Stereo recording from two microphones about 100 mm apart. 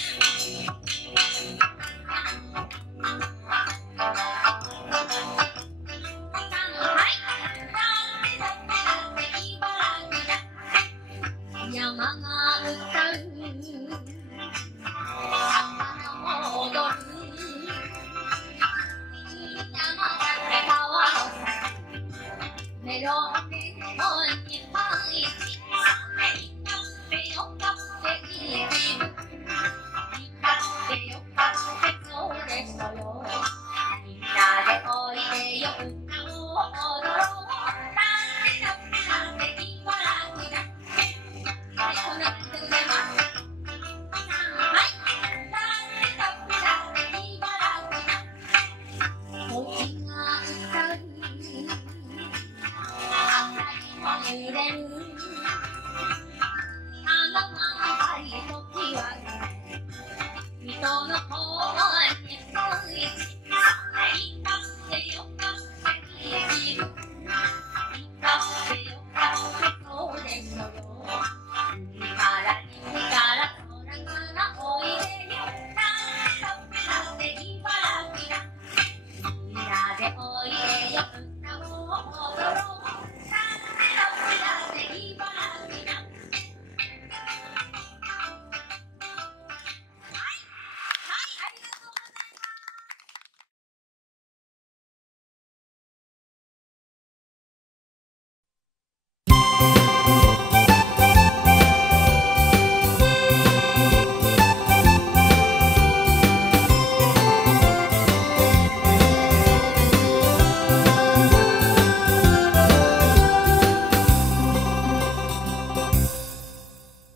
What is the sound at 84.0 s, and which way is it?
Music, 15° right (ahead or behind).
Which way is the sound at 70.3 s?
15° right (ahead or behind).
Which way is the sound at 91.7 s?
60° left (ahead or behind).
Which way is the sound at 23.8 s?
Centre (ahead or behind).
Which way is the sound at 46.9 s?
15° right (ahead or behind).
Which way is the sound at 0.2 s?
10° right (ahead or behind).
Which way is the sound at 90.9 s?
20° left (ahead or behind).